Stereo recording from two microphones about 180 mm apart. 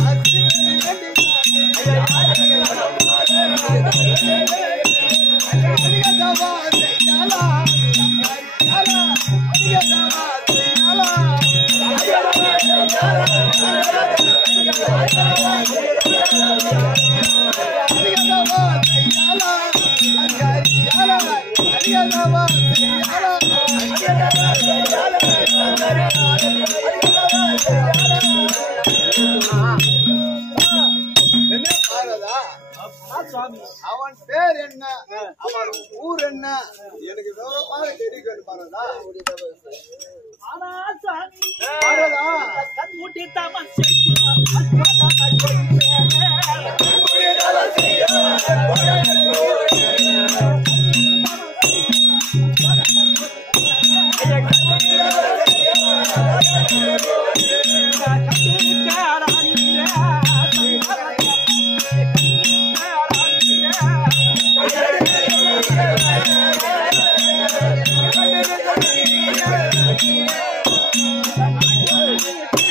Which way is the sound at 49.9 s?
Centre (ahead or behind).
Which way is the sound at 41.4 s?
10° left (ahead or behind).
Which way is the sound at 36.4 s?
20° left (ahead or behind).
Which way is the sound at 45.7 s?
5° right (ahead or behind).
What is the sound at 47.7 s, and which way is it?
Speech, 10° right (ahead or behind).